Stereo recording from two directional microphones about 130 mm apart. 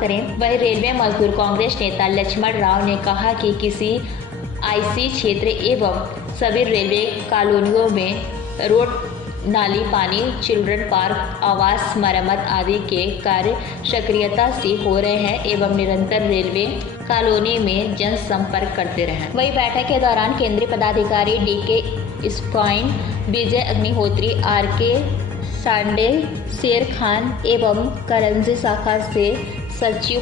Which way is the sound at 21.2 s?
30° right (ahead or behind).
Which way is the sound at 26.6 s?
40° left (ahead or behind).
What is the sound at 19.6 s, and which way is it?
A woman's voice, 30° right (ahead or behind).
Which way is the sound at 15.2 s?
40° left (ahead or behind).